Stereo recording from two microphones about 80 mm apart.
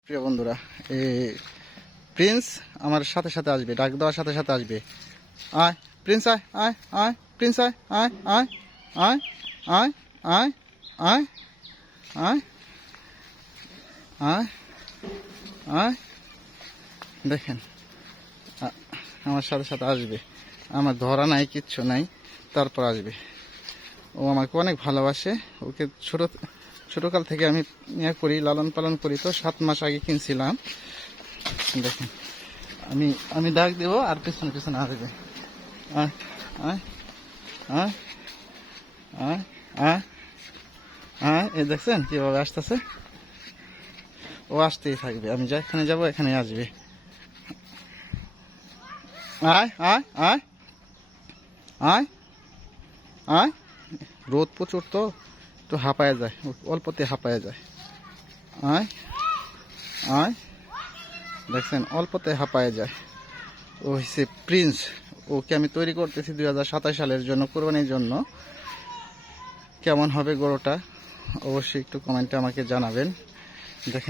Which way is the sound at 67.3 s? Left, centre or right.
Right.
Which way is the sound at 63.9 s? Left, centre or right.
Centre.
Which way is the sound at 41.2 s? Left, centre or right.
Right.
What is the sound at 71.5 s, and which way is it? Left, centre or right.
Speech, right.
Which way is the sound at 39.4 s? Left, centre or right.
Right.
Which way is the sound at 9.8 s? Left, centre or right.
Centre.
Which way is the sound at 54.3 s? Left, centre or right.
Centre.